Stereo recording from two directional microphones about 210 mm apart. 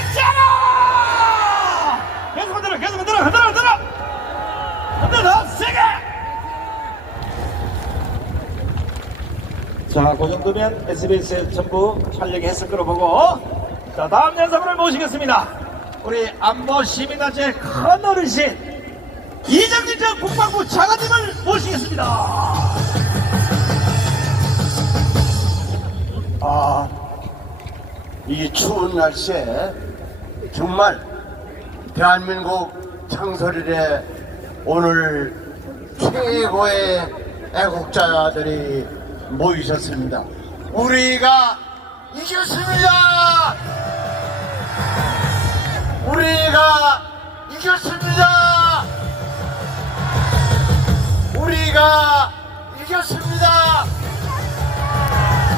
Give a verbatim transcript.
계속 흔들어 계속 흔들어 흔들어 흔들어 흔들어 세게. 자, 그 정도면 에스비에스에 전부 촬영했을 거로 보고, 자, 다음 연사분을 모시겠습니다. 우리 안보 시민단체 큰 어르신 이정진 전 국방부 차관님을 모시겠습니다. 아, 이 추운 날씨에 정말 대한민국 창설일에 오늘 최고의 애국자들이 모이셨습니다. 우리가 이겼습니다. 우리가 이겼습니다. 우리가 이겼습니다.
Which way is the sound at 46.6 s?
15° left (ahead or behind).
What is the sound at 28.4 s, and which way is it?
A man's voice, 25° left (ahead or behind).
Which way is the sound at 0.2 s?
10° left (ahead or behind).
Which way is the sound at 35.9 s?
Centre (ahead or behind).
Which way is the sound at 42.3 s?
40° left (ahead or behind).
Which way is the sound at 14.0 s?
5° right (ahead or behind).